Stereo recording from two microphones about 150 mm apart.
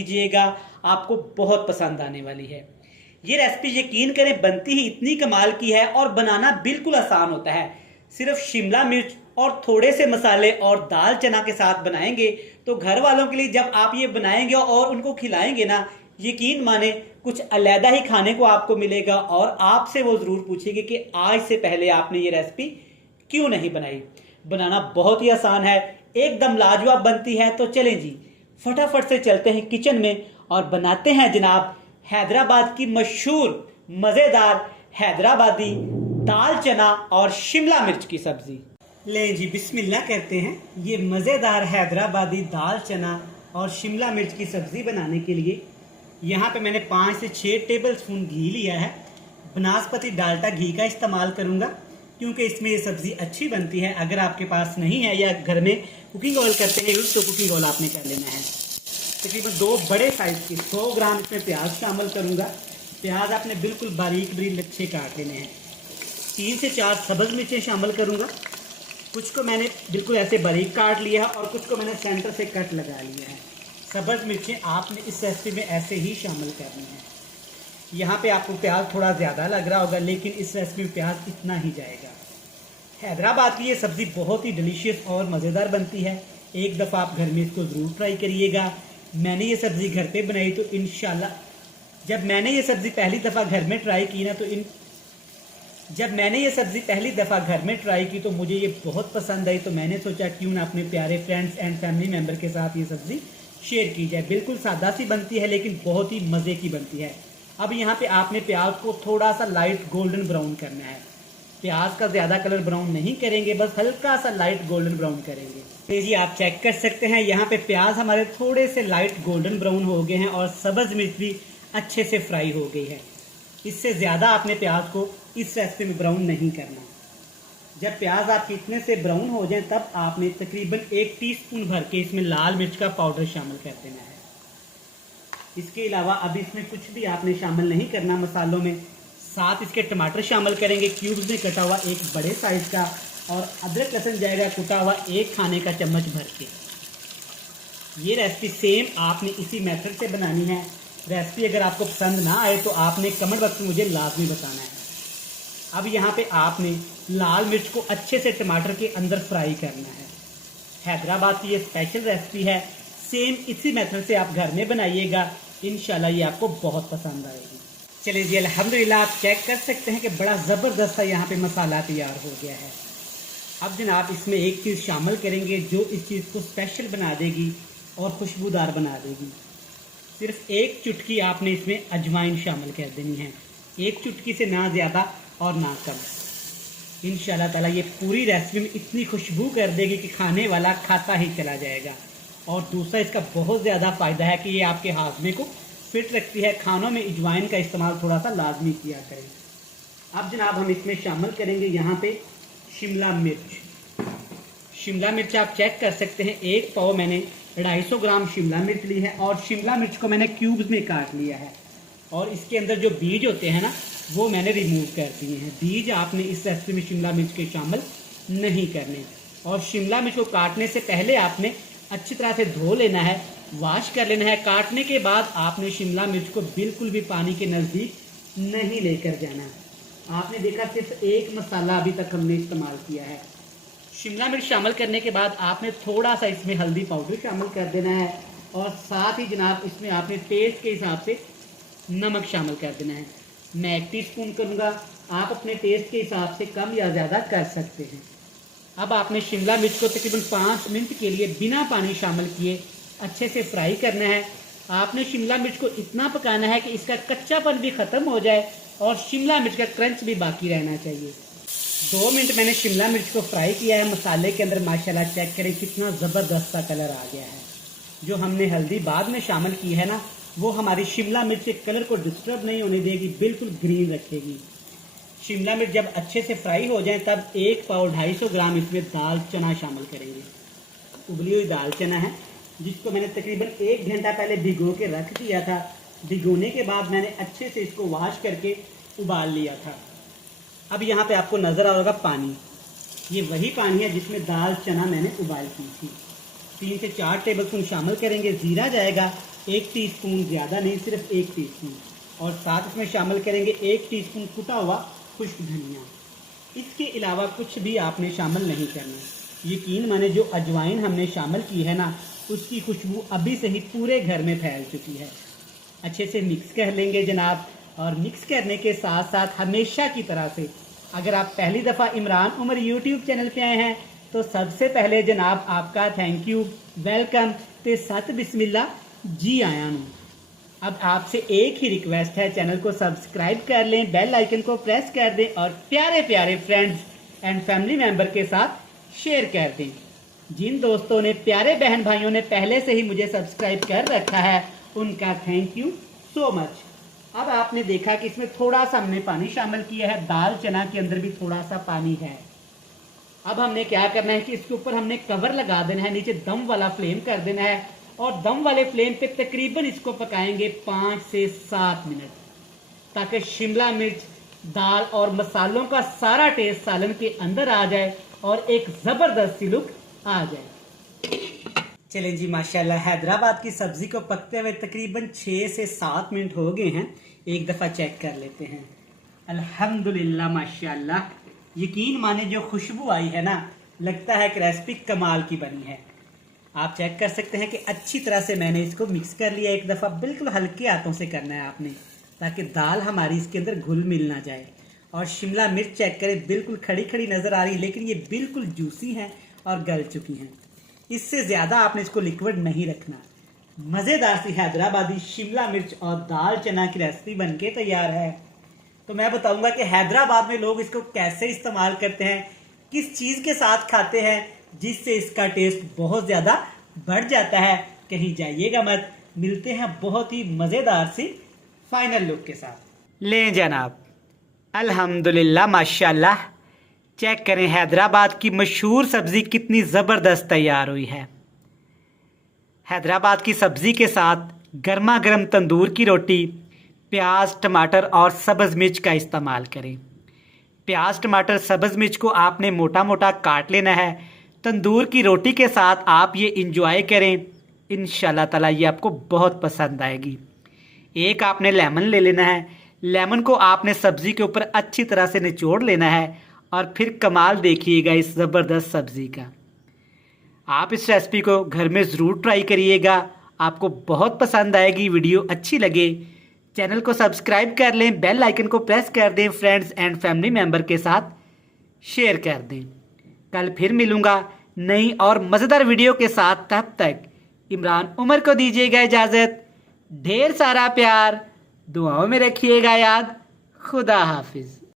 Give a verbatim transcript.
लीजिएगा, आपको बहुत पसंद आने वाली है। ये रेसिपी यकीन करें बनती ही इतनी कमाल की है और बनाना बिल्कुल आसान होता है। सिर्फ शिमला मिर्च और थोड़े से मसाले और दाल चना के साथ बनाएंगे तो घर वालों के लिए जब आप ये बनाएंगे और उनको खिलाएंगे ना, यकीन माने कुछ अलहदा ही खाने को आपको मिलेगा और आपसे वो जरूर पूछेंगे कि आज से पहले आपने ये रेसिपी क्यों नहीं बनाई। बनाना बहुत ही आसान है, एकदम लाजवाब बनती है। तो चलें जी, फटाफट से चलते हैं किचन में और बनाते हैं जनाब हैदराबाद की मशहूर मज़ेदार हैदराबादी दाल चना और शिमला मिर्च की सब्जी। लें जी, बिस्मिल्लाह करते हैं। ये मज़ेदार हैदराबादी दाल चना और शिमला मिर्च की सब्ज़ी बनाने के लिए यहाँ पे मैंने पाँच से छः टेबल स्पून घी लिया है। बनास्पति डाल्डा घी का इस्तेमाल करूँगा क्योंकि इसमें ये सब्ज़ी अच्छी बनती है। अगर आपके पास नहीं है या घर में कुकिंग ऑयल करते हैं यूज़ तो कुकिंग ऑयल आपने कर लेना है। तकरीबन दो बड़े साइज़ की सौ ग्राम इसमें प्याज शामिल करूँगा। प्याज आपने बिल्कुल बारीक बारीक लच्छे काट लेने हैं। तीन से चार सब्ज़ मिर्चें शामिल करूँगा। कुछ को मैंने बिल्कुल ऐसे बारीक काट लिया है और कुछ को मैंने सेंटर से कट लगा लिया है। सब्ज़ मिर्चें आपने इस रेसिपी में ऐसे ही शामिल करनी है। यहाँ पे आपको प्याज थोड़ा ज़्यादा लग रहा होगा लेकिन इस रेसिपी में प्याज इतना ही जाएगा। हैदराबाद की ये सब्ज़ी बहुत ही डिलीशियस और मज़ेदार बनती है। एक दफ़ा आप घर में इसको ज़रूर ट्राई करिएगा। मैंने ये सब्ज़ी घर पे बनाई तो इंशाल्लाह जब मैंने ये सब्ज़ी पहली दफ़ा घर में ट्राई की ना तो इन जब मैंने ये सब्ज़ी पहली दफ़ा घर में ट्राई की तो मुझे ये बहुत पसंद आई। तो मैंने सोचा क्यों ना अपने प्यारे फ्रेंड्स एंड फैमिली मेम्बर के साथ ये सब्ज़ी शेयर की जाए। बिल्कुल सादा सी बनती है लेकिन बहुत ही मज़े की बनती है। अब यहाँ पे आपने प्याज को थोड़ा सा लाइट गोल्डन ब्राउन करना है। प्याज का ज़्यादा कलर ब्राउन नहीं करेंगे, बस हल्का सा लाइट गोल्डन ब्राउन करेंगे। तो जी आप चेक कर सकते हैं यहाँ पे प्याज हमारे थोड़े से लाइट गोल्डन ब्राउन हो गए हैं और सब्ज़ मिर्च भी अच्छे से फ्राई हो गई है। इससे ज़्यादा आपने प्याज को इस रेसिपी में ब्राउन नहीं करना। जब प्याज आपके इतने से ब्राउन हो जाए तब आपने तकरीबन एक टीस्पून भर के इसमें लाल मिर्च का पाउडर शामिल कर देना है। इसके अलावा अब इसमें कुछ भी आपने शामिल नहीं करना मसालों में। साथ इसके टमाटर शामिल करेंगे, क्यूब्स में कटा हुआ एक बड़े साइज़ का, और अदरक लहसुन जाएगा कुटा हुआ एक खाने का चम्मच भर के। ये रेसिपी सेम आपने इसी मेथड से बनानी है। रेसिपी अगर आपको पसंद ना आए तो आपने कमेंट बॉक्स में मुझे लाजमी बताना है। अब यहाँ पे आपने लाल मिर्च को अच्छे से टमाटर के अंदर फ्राई करना है। हैदराबाद की ये स्पेशल रेसिपी है, सेम इसी मेथड से आप घर में बनाइएगा, इंशाल्लाह ये आपको बहुत पसंद आएगी। चलिए जी, अल्हम्दुलिल्लाह आप चेक कर सकते हैं कि बड़ा ज़बरदस्त सा यहाँ पे मसाला तैयार हो गया है। अब जनाब इसमें एक चीज़ शामिल करेंगे जो इस चीज़ को स्पेशल बना देगी और खुशबूदार बना देगी। सिर्फ एक चुटकी आपने इसमें अजवाइन शामिल कर देनी है, एक चुटकी से ना ज़्यादा और ना कम। इंशाल्लाह ताला ये पूरी रेसिपी में इतनी खुशबू कर देगी कि खाने वाला खाता ही चला जाएगा। और दूसरा इसका बहुत ज़्यादा फ़ायदा है कि ये आपके हाजमे को फिट रखती है। खानों में अजवाइन का इस्तेमाल थोड़ा सा लाजमी किया करें। अब जनाब हम इसमें शामिल करेंगे यहाँ पे शिमला मिर्च। शिमला मिर्च आप चेक कर सकते हैं, एक पाव मैंने ढाई सौ ग्राम शिमला मिर्च ली है और शिमला मिर्च को मैंने क्यूब्स में काट लिया है और इसके अंदर जो बीज होते हैं ना वो मैंने रिमूव कर दिए हैं। बीज आपने इस रेसिपी में शिमला मिर्च के शामिल नहीं करने। और शिमला मिर्च को काटने से पहले आपने अच्छी तरह से धो लेना है, वॉश कर लेना है। काटने के बाद आपने शिमला मिर्च को बिल्कुल भी पानी के नज़दीक नहीं लेकर जाना। आपने देखा सिर्फ एक मसाला अभी तक हमने इस्तेमाल किया है। शिमला मिर्च शामिल करने के बाद आपने थोड़ा सा इसमें हल्दी पाउडर शामिल कर देना है और साथ ही जनाब इसमें आपने टेस्ट के हिसाब से नमक शामिल कर देना है। मैं एक टीस्पून करूँगा, आप अपने टेस्ट के हिसाब से कम या ज़्यादा कर सकते हैं। अब आपने शिमला मिर्च को तकरीबन पाँच मिनट के लिए बिना पानी शामिल किए अच्छे से फ्राई करना है। आपने शिमला मिर्च को इतना पकाना है कि इसका कच्चापन भी ख़त्म हो जाए और शिमला मिर्च का क्रंच भी बाकी रहना चाहिए। दो मिनट मैंने शिमला मिर्च को फ्राई किया है। मसाले के अंदर माशाल्लाह चेक करें कितना ज़बरदस्त सा कलर आ गया है। जो हमने हल्दी बाद में शामिल की है ना, वो हमारी शिमला मिर्च के कलर को डिस्टर्ब नहीं होने देगी, बिल्कुल ग्रीन रखेगी। शिमला मिर्च जब अच्छे से फ्राई हो जाए तब एक पाव ढाई सौ ग्राम इसमें दाल चना शामिल करेंगे। उबली हुई दाल चना है जिसको मैंने तकरीबन एक घंटा पहले भिगो के रख दिया था। भिगोने के बाद मैंने अच्छे से इसको वॉश करके उबाल लिया था। अब यहाँ पे आपको नज़र आ रहा होगा पानी, ये वही पानी है जिसमें दाल चना मैंने उबाल की थी। तीन से चार टेबल स्पून शामिल करेंगे। ज़ीरा जाएगा एक टीस्पून, ज़्यादा नहीं, सिर्फ एक टीस्पून। और साथ इसमें शामिल करेंगे एक टीस्पून कुटा हुआ खुश्क धनिया। इसके अलावा कुछ भी आपने शामिल नहीं करना। यकीन माने जो अजवाइन हमने शामिल की है ना, उसकी खुशबू अभी से ही पूरे घर में फैल चुकी है। अच्छे से मिक्स कर लेंगे जनाब। और मिक्स करने के साथ साथ हमेशा की तरह से अगर आप पहली दफ़ा इमरान उमर यूट्यूब चैनल पे आए हैं तो सबसे पहले जनाब आपका थैंक यू, वेलकम ते सत बिस्मिल्ला जी आया हूँ। अब आपसे एक ही रिक्वेस्ट है, चैनल को सब्सक्राइब कर लें, बेल आइकन को प्रेस कर दें और प्यारे प्यारे फ्रेंड्स एंड फैमिली मेम्बर के साथ शेयर कर दें। जिन दोस्तों ने, प्यारे बहन भाइयों ने पहले से ही मुझे सब्सक्राइब कर रखा है, उनका थैंक यू सो मच। अब आपने देखा कि इसमें थोड़ा सा हमने पानी शामिल किया है, दाल चना के अंदर भी थोड़ा सा पानी है। अब हमने क्या करना है कि इसके ऊपर हमने कवर लगा देना है, नीचे दम वाला फ्लेम कर देना है और दम वाले फ्लेम पे तकरीबन इसको पकाएंगे पाँच से सात मिनट, ताकि शिमला मिर्च, दाल और मसालों का सारा टेस्ट सालन के अंदर आ जाए और एक ज़बरदस्त सी लुक आ जाए। चलें जी, माशाल्लाह हैदराबाद की सब्ज़ी को पकते हुए तकरीबन छः से सात मिनट हो गए हैं। एक दफ़ा चेक कर लेते हैं। अल्हम्दुलिल्लाह माशाल्लाह, यकीन माने जो खुशबू आई है ना, लगता है कि रेसिपी कमाल की बनी है। आप चेक कर सकते हैं कि अच्छी तरह से मैंने इसको मिक्स कर लिया। एक दफ़ा बिल्कुल हल्के हाथों से करना है आपने, ताकि दाल हमारी इसके अंदर घुल मिल ना जाए। और शिमला मिर्च चेक करें, बिल्कुल खड़ी खड़ी नज़र आ रही, लेकिन ये बिल्कुल जूसी हैं और गल चुकी हैं। इससे ज़्यादा आपने इसको लिक्विड नहीं रखना। मज़ेदार सी हैदराबादी शिमला मिर्च और दाल चना की रेसिपी बनके तैयार है। तो मैं बताऊंगा कि हैदराबाद में लोग इसको कैसे इस्तेमाल करते हैं, किस चीज़ के साथ खाते हैं, जिससे इसका टेस्ट बहुत ज़्यादा बढ़ जाता है। कहीं जाइएगा मत, मिलते हैं बहुत ही मज़ेदार सी फाइनल लुक के साथ। लें जनाब, अल्हम्दुलिल्लाह माशाल्लाह, चेक करें हैदराबाद की मशहूर सब्ज़ी कितनी ज़बरदस्त तैयार हुई है। हैदराबाद की सब्ज़ी के साथ गर्मा गर्म तंदूर की रोटी, प्याज, टमाटर और सब्ज़ मिर्च का इस्तेमाल करें। प्याज, टमाटर, सब्ज़ मिर्च को आपने मोटा मोटा काट लेना है। तंदूर की रोटी के साथ आप ये इंजॉय करें, इंशाल्लाह ताला ये आपको बहुत पसंद आएगी। एक आपने लेमन ले लेना है। लेमन को आपने सब्ज़ी के ऊपर अच्छी तरह से निचोड़ लेना है और फिर कमाल देखिएगा इस ज़बरदस्त सब्ज़ी का। आप इस रेसिपी को घर में ज़रूर ट्राई करिएगा, आपको बहुत पसंद आएगी। वीडियो अच्छी लगे चैनल को सब्सक्राइब कर लें, बेल आइकन को प्रेस कर दें, फ्रेंड्स एंड फैमिली मेम्बर के साथ शेयर कर दें। कल फिर मिलूँगा नई और मज़ेदार वीडियो के साथ। तब तक इमरान उमर को दीजिएगा इजाज़त। ढेर सारा प्यार दुआओं में रखिएगा याद। खुदा हाफिज़।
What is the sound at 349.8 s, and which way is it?
Speech, 45° left (ahead or behind).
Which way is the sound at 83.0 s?
45° left (ahead or behind).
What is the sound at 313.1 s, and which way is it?
Speech, 45° left (ahead or behind).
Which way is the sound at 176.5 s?
55° left (ahead or behind).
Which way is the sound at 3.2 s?
60° left (ahead or behind).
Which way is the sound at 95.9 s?
45° left (ahead or behind).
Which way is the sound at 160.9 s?
45° left (ahead or behind).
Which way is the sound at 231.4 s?
55° left (ahead or behind).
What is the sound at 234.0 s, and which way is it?
Speech, 45° left (ahead or behind).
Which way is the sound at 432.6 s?
Centre (ahead or behind).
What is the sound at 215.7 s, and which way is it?
Speech, 45° left (ahead or behind).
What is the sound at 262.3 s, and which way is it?
A woman's voice, 50° left (ahead or behind).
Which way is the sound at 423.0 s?
Centre (ahead or behind).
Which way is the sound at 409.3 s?
20° left (ahead or behind).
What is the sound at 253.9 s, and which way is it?
A woman's voice, 45° left (ahead or behind).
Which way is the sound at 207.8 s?
50° left (ahead or behind).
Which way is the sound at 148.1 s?
50° left (ahead or behind).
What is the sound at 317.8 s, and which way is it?
Speech, 40° left (ahead or behind).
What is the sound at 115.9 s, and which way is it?
Speech, 50° left (ahead or behind).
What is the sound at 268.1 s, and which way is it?
A woman's voice, 45° left (ahead or behind).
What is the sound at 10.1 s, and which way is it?
A woman's voice, 55° left (ahead or behind).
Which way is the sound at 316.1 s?
45° left (ahead or behind).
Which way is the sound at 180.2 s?
55° left (ahead or behind).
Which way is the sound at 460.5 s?
5° left (ahead or behind).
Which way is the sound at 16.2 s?
55° left (ahead or behind).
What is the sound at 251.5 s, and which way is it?
Speech, 45° left (ahead or behind).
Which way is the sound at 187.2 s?
45° left (ahead or behind).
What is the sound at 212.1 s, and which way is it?
Speech, 50° left (ahead or behind).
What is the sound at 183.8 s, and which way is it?
Speech, 60° left (ahead or behind).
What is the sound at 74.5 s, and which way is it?
Speech, 45° left (ahead or behind).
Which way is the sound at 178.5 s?
50° left (ahead or behind).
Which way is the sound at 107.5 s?
45° left (ahead or behind).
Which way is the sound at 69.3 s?
45° left (ahead or behind).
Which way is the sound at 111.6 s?
45° left (ahead or behind).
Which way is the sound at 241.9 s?
50° left (ahead or behind).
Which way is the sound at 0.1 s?
70° left (ahead or behind).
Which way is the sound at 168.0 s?
50° left (ahead or behind).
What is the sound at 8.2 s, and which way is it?
Speech, 60° left (ahead or behind).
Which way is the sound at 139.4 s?
45° left (ahead or behind).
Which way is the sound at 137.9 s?
50° left (ahead or behind).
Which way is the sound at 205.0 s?
50° left (ahead or behind).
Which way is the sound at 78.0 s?
45° left (ahead or behind).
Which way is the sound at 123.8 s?
45° left (ahead or behind).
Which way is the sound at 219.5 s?
50° left (ahead or behind).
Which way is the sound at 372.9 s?
45° left (ahead or behind).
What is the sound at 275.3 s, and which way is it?
A woman's voice, 45° left (ahead or behind).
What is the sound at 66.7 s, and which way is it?
Speech, 45° left (ahead or behind).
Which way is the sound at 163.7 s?
45° left (ahead or behind).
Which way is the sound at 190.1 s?
50° left (ahead or behind).